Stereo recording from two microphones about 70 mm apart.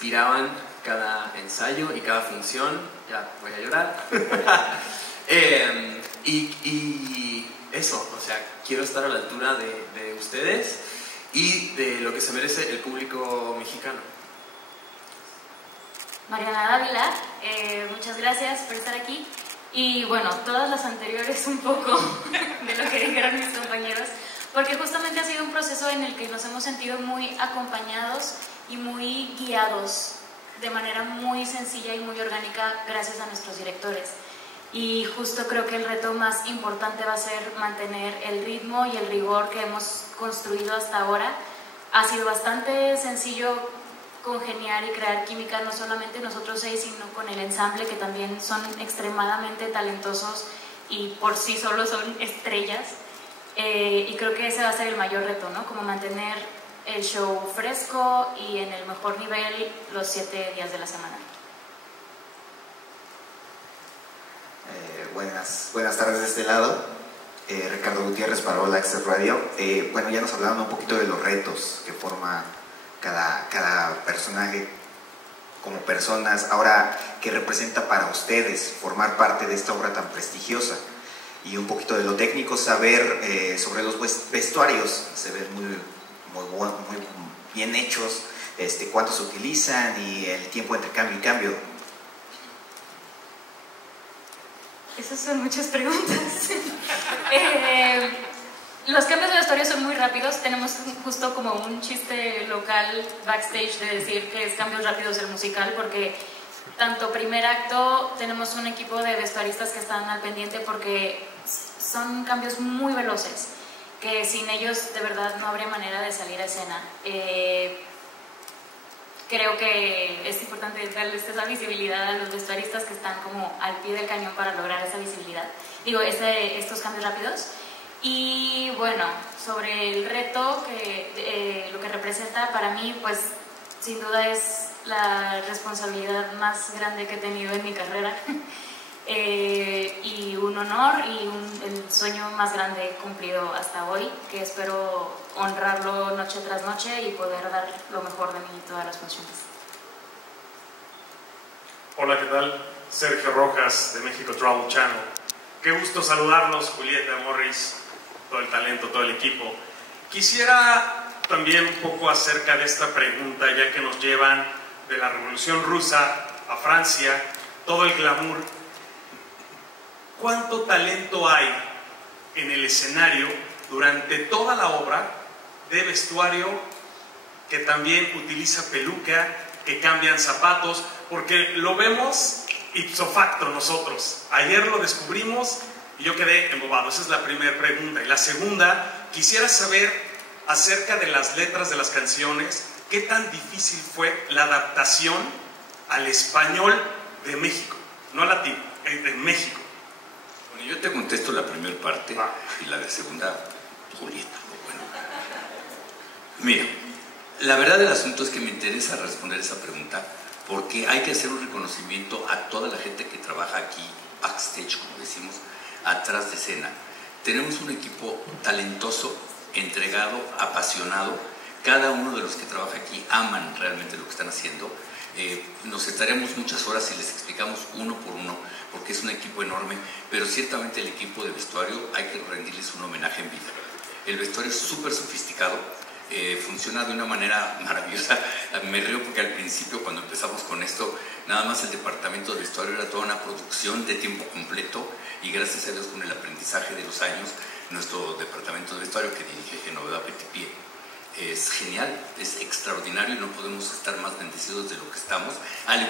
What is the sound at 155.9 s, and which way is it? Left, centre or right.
A woman's voice, centre.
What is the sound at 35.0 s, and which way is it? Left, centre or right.
A woman's voice, centre.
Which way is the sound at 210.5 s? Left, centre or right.
Centre.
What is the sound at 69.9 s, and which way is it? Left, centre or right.
A man's voice, centre.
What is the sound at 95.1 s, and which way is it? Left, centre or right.
A woman's voice, centre.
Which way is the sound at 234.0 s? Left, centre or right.
Centre.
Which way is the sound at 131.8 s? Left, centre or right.
Centre.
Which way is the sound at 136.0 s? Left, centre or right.
Centre.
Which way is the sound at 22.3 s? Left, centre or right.
Centre.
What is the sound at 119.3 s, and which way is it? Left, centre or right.
A woman's voice, centre.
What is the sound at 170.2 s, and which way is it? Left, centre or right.
Speech, centre.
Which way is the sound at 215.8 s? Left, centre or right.
Centre.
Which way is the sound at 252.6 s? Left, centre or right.
Centre.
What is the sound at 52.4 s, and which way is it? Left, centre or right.
A woman's voice, centre.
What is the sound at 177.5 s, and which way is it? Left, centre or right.
Speech, centre.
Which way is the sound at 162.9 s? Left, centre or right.
Centre.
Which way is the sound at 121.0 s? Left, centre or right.
Centre.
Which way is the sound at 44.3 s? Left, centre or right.
Centre.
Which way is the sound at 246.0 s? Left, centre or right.
Centre.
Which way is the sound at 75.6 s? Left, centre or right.
Centre.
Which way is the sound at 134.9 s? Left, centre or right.
Centre.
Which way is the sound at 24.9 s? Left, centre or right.
Centre.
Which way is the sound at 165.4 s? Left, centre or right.
Centre.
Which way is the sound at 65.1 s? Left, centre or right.
Centre.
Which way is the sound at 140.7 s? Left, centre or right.
Centre.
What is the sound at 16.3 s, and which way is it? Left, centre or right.
Speech, centre.